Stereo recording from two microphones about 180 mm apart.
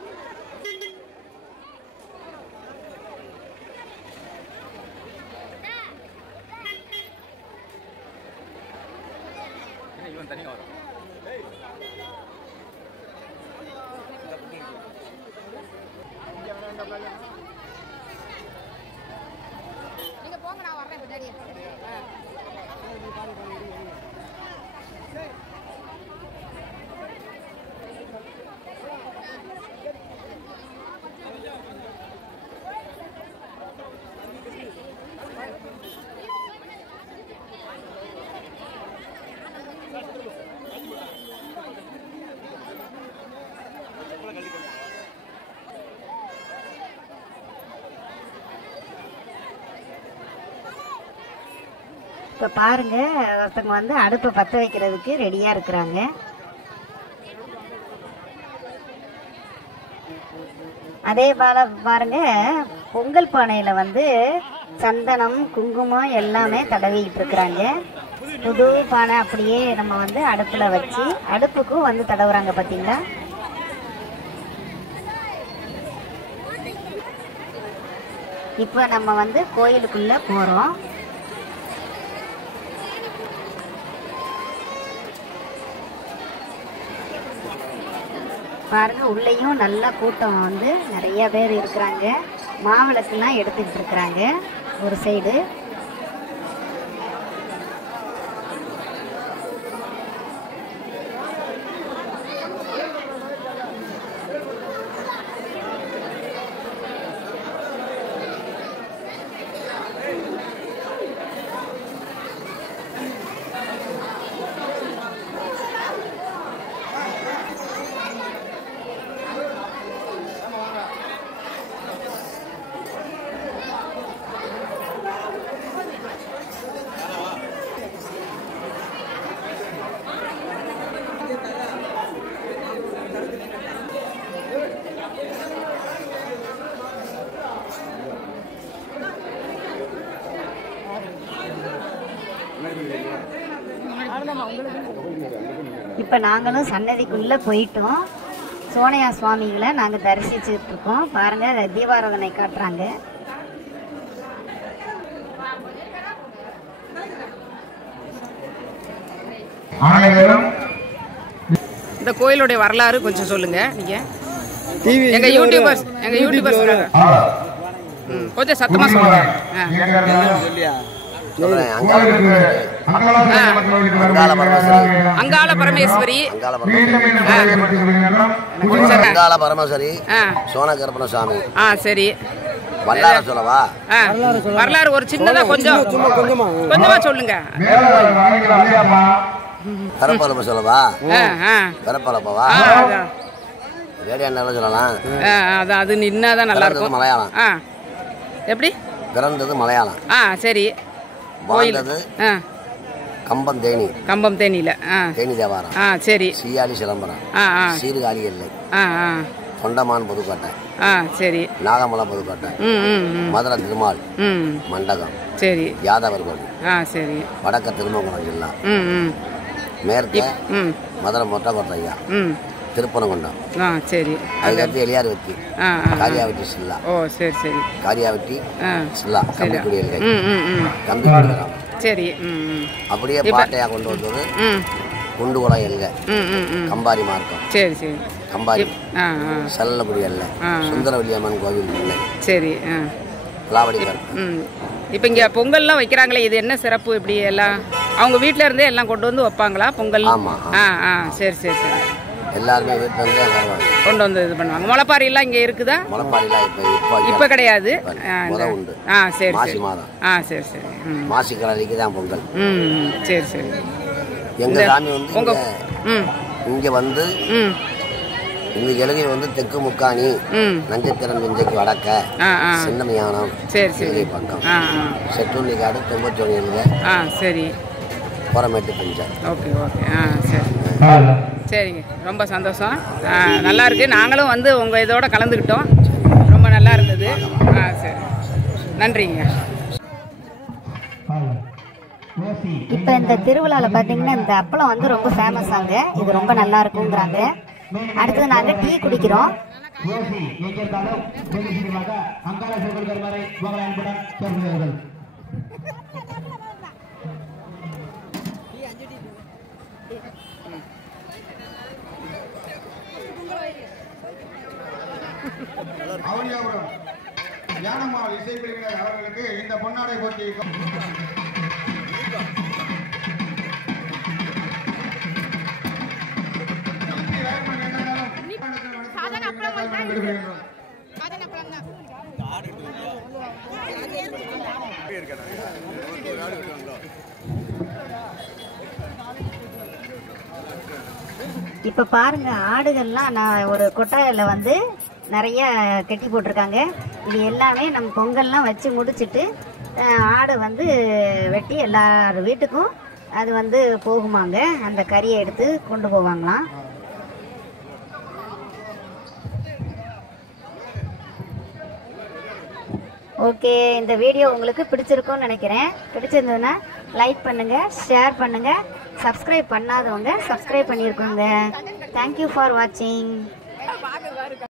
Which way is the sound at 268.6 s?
30° left (ahead or behind).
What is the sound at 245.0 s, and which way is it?
Speech, 5° left (ahead or behind).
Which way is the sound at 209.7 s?
25° left (ahead or behind).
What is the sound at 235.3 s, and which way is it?
Speech, 25° left (ahead or behind).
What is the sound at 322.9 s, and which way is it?
Music, 45° left (ahead or behind).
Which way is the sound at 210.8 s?
5° left (ahead or behind).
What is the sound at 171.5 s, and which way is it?
A man's voice, 20° left (ahead or behind).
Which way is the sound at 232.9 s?
25° left (ahead or behind).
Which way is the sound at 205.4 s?
25° left (ahead or behind).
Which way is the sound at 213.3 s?
25° left (ahead or behind).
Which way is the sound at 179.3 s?
20° left (ahead or behind).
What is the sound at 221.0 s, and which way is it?
Speech, 30° left (ahead or behind).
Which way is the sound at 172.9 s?
60° right (ahead or behind).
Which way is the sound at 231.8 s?
5° left (ahead or behind).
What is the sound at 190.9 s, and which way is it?
Speech, centre (ahead or behind).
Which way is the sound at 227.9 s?
25° left (ahead or behind).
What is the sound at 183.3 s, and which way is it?
A man's voice, 20° left (ahead or behind).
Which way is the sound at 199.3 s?
25° left (ahead or behind).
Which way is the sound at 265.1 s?
5° left (ahead or behind).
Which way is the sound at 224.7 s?
25° left (ahead or behind).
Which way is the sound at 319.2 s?
45° left (ahead or behind).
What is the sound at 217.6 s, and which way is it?
Speech, 30° left (ahead or behind).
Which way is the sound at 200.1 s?
Centre (ahead or behind).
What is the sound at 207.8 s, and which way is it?
Speech, 25° left (ahead or behind).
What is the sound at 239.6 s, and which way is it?
Speech, 25° left (ahead or behind).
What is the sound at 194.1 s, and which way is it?
Speech, 25° left (ahead or behind).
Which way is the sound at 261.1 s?
25° left (ahead or behind).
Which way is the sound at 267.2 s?
5° left (ahead or behind).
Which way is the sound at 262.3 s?
5° left (ahead or behind).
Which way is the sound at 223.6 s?
5° left (ahead or behind).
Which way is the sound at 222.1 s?
5° left (ahead or behind).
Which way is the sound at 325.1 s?
45° left (ahead or behind).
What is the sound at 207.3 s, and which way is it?
Speech, 5° left (ahead or behind).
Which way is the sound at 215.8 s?
25° left (ahead or behind).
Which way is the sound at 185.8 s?
35° right (ahead or behind).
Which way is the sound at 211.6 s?
25° left (ahead or behind).